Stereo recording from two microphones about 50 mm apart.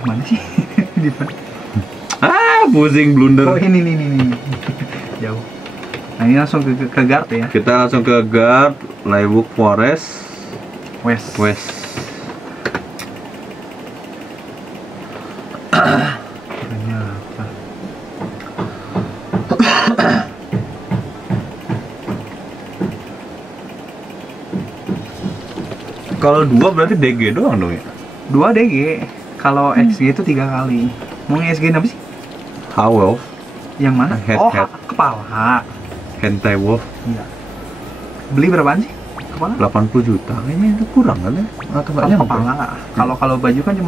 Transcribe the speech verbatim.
Mana sih? Ah, pusing blunder. Oh ini nih nih nih. Jauh. Nah ini langsung ke, ke, ke guard ya. Kita langsung ke guard, Leywood Forest, West. West. Ternyata. Kalau dua berarti D G doang dong ya? Dua D G. Kalau hmm. X G itu tiga kali. Mau X G apa sih? Howell. Yang mana? Head, oh, head. Kepala. Hentai Wolf. Iya. Beli berapaan sih? Kepala? delapan puluh juta. Kayaknya itu kurang kan ya? Atau kalau kepala. Kalau kalau baju kan cuma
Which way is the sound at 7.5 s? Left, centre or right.
Right.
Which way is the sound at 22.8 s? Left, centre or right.
Centre.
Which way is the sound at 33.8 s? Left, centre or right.
Centre.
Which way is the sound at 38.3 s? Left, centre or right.
Centre.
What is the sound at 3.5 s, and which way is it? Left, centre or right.
A man's voice, centre.